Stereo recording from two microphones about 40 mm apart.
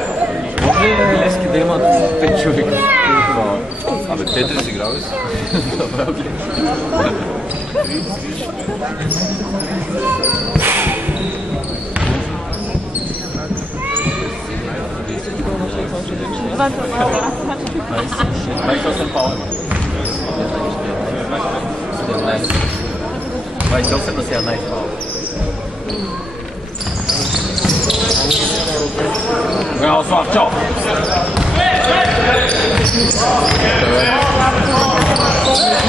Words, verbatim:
Може лески да имат пет човека. Абе, Петри си играл ли си? Добре, окей. двадесет и осем пауна. седемнадесет. двадесет и осем на седемнадесет пауна. Браво, Славчо!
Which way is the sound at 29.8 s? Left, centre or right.
Left.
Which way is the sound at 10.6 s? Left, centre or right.
Right.